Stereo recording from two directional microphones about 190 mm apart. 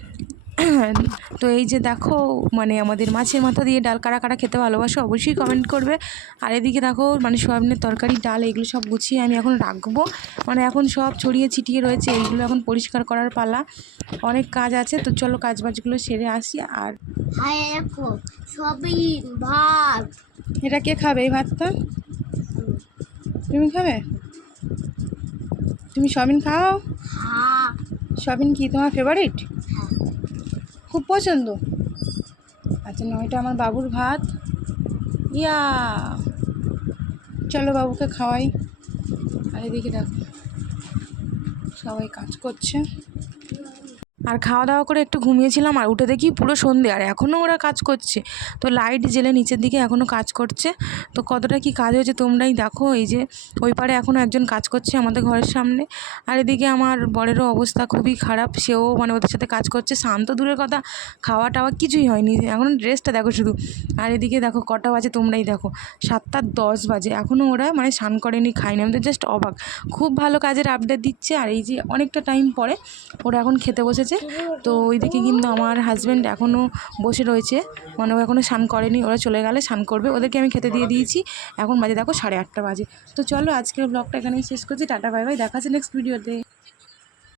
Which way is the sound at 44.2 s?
55° right (ahead or behind).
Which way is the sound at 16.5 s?
25° right (ahead or behind).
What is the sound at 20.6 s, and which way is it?
Speech, 10° left (ahead or behind).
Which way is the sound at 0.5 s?
50° right (ahead or behind).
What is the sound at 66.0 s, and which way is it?
Speech, 55° right (ahead or behind).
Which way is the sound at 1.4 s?
55° right (ahead or behind).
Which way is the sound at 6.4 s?
55° right (ahead or behind).